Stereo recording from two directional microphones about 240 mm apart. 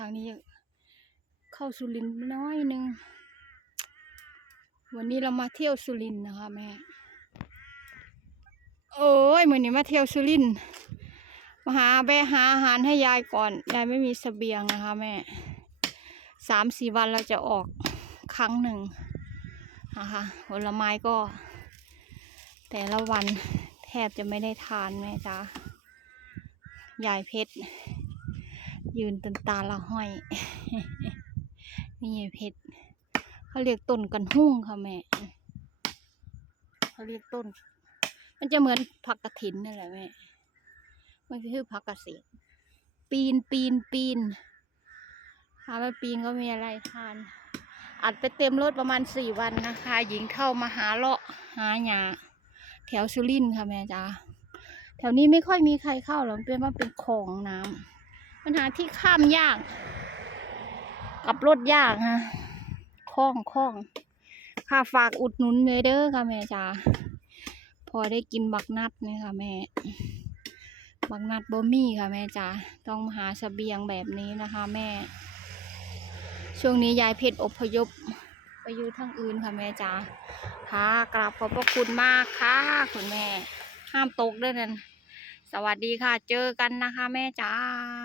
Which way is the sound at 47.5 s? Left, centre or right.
Centre.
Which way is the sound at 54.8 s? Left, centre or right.
Centre.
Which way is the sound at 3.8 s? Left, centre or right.
Centre.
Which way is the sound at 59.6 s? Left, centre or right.
Right.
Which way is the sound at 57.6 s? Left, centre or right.
Right.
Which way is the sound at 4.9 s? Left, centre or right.
Right.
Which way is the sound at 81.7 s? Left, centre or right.
Centre.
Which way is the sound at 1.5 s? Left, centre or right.
Centre.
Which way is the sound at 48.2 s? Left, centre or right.
Centre.